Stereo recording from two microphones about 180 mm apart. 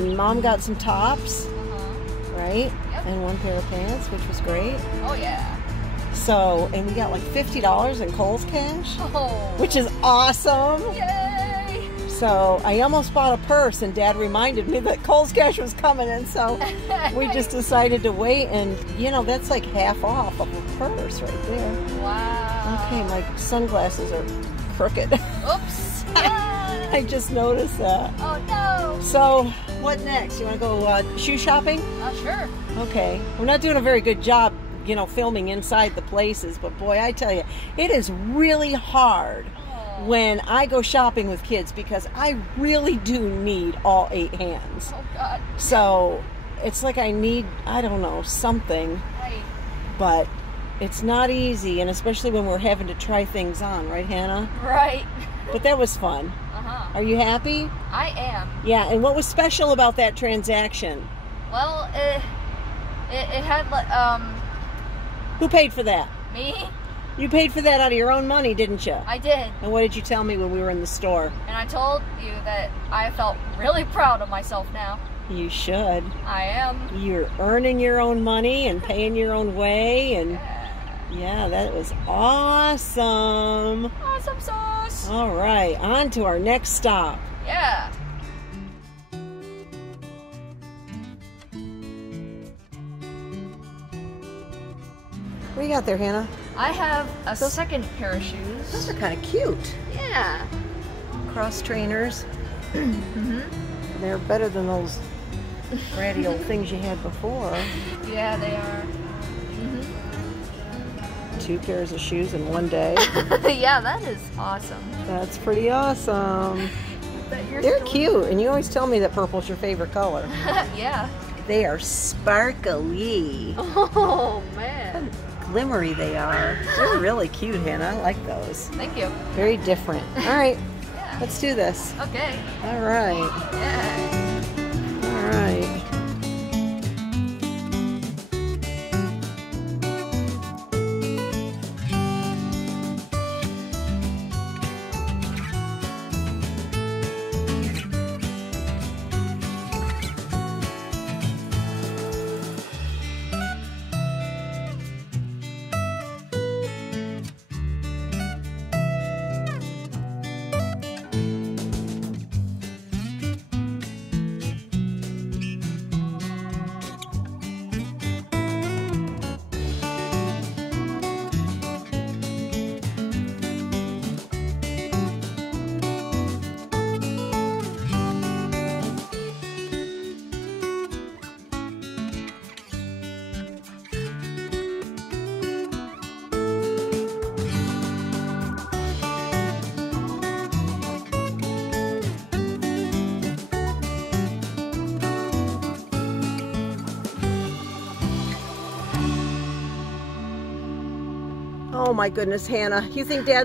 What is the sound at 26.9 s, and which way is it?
Speech, 35° left (ahead or behind).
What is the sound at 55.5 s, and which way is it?
Speech, 30° left (ahead or behind).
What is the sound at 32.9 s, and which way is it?
Speech, 30° left (ahead or behind).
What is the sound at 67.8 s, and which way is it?
Speech, 40° left (ahead or behind).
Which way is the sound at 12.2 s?
20° left (ahead or behind).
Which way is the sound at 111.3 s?
Centre (ahead or behind).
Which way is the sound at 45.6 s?
25° left (ahead or behind).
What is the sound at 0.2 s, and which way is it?
Speech, 25° left (ahead or behind).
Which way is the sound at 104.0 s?
5° left (ahead or behind).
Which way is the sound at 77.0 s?
40° left (ahead or behind).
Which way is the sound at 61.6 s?
5° right (ahead or behind).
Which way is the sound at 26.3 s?
Centre (ahead or behind).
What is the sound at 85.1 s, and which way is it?
Speech, 40° left (ahead or behind).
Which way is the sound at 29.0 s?
25° left (ahead or behind).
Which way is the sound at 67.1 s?
35° left (ahead or behind).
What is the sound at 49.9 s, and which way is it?
Speech, 25° left (ahead or behind).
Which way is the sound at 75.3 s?
35° left (ahead or behind).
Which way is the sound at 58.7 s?
30° left (ahead or behind).